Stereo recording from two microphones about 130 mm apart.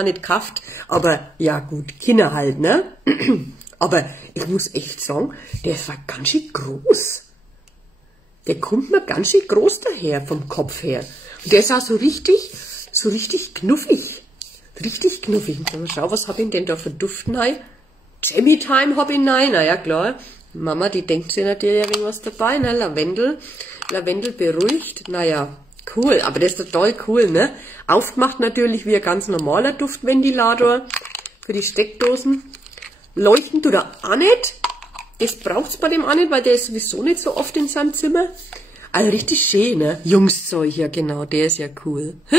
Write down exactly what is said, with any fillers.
nicht gekauft, aber ja gut, Kinder halt, ne? Aber ich muss echt sagen, der war ganz schön groß. Der kommt mir ganz schön groß daher, vom Kopf her. Und der ist auch so richtig, so richtig knuffig. Richtig knuffig. Mal schauen, was habe ich denn da für Duft rein? Jammy Time habe ich rein, na ja klar. Mama, die denkt sich natürlich irgendwas dabei, ne? Lavendel. Lavendel beruhigt, naja. Cool, aber das ist total cool, ne? Aufgemacht natürlich wie ein ganz normaler Duftventilator für die Steckdosen. Leuchten tut er auch nicht. Das braucht's bei dem auch nicht, weil der ist sowieso nicht so oft in seinem Zimmer. Also richtig schön, ne? Jungszeug, ja genau, der ist ja cool.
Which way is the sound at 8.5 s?
15° left (ahead or behind).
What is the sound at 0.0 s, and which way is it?
Speech, 15° left (ahead or behind).